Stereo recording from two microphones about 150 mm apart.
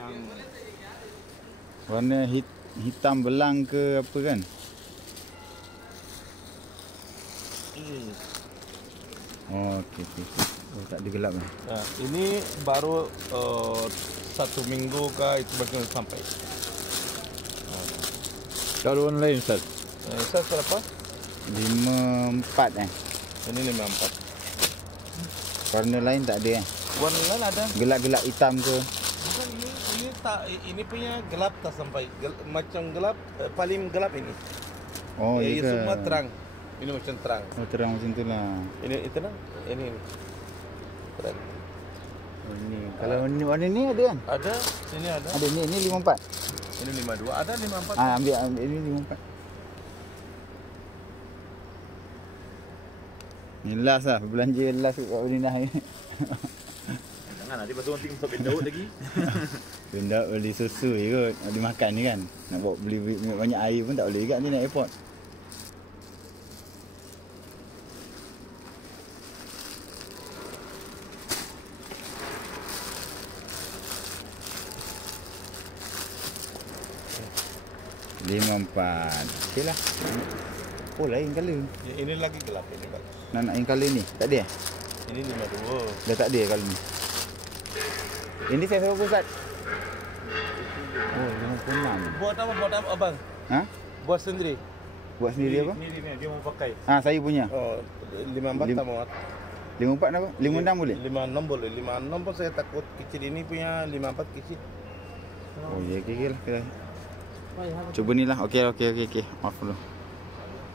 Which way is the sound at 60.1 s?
55° right (ahead or behind).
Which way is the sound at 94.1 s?
30° right (ahead or behind).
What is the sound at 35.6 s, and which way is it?
A man's voice, 80° right.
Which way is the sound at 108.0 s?
40° right (ahead or behind).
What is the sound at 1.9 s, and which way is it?
Speech, 40° right (ahead or behind).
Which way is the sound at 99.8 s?
70° right (ahead or behind).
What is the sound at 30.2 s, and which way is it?
Speech, 25° right (ahead or behind).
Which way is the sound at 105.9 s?
75° right (ahead or behind).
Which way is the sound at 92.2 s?
30° right (ahead or behind).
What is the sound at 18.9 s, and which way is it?
Speech, 25° right (ahead or behind).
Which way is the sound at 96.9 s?
65° right (ahead or behind).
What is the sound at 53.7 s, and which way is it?
Speech, 50° right (ahead or behind).